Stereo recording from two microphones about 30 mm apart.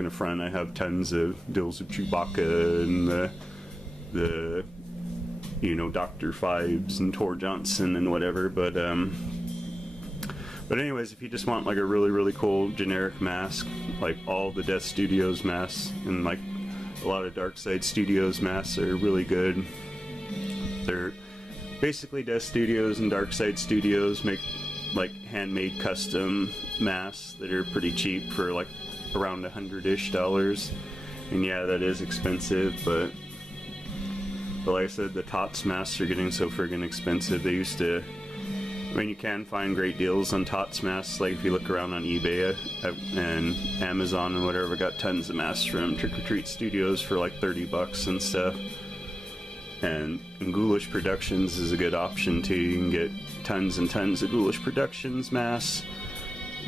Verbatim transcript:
in the front, I have tons of deals of Chewbacca and the, the you know, Doctor Fives and Tor Johnson and whatever, but, um, but anyways, if you just want like a really, really cool generic mask, like all the Death Studios masks and like a lot of Darkside Studios masks are really good. They're basically Death Studios and Darkside Studios make like handmade custom masks that are pretty cheap for like around a hundred-ish dollars. And yeah, that is expensive, but, but like I said, the T O T S masks are getting so friggin' expensive. They used to, I mean, you can find great deals on T O T S masks, like if you look around on eBay and Amazon and whatever, got tons of masks from Trick or Treat Studios for like thirty bucks and stuff. And, and Ghoulish Productions is a good option too. You can get tons and tons of Ghoulish Productions masks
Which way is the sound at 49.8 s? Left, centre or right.
Left.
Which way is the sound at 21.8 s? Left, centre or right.
Centre.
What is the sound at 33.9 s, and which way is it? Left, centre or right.
Music, left.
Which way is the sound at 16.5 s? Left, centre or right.
Left.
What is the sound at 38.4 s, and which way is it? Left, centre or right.
Music, left.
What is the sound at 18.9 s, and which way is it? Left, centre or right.
Speech, centre.